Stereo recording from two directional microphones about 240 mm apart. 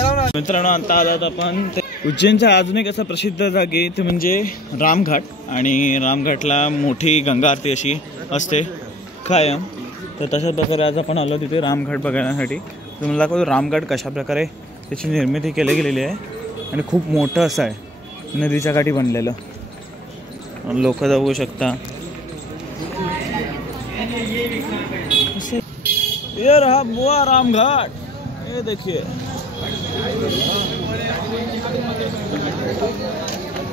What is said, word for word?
मित्रांनो आता आलात आपण उज्जैनच्या अजून एक असा प्रसिद्ध जागे ते म्हणजे रामघाट आणि रामघाटला मोठी गंगा आरती अशी असते कायम। तर तशाच प्रकारे आज आपण आलो तिथे रामघाट बघण्यासाठी। तुम्हाला दाखवतो रामघाट कशा प्रकारे त्याची निर्मिती केली गेलेली आहे आणि खूप मोठं असं आहे नदीच्या काठी बनलेलं। लोक जाऊ शकता। ये रहा बुआ रामघाट, ये देखिए।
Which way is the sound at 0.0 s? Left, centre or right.
Left.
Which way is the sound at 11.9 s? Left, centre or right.
Centre.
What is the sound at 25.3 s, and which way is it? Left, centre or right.
Vehicle, left.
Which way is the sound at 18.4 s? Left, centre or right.
Centre.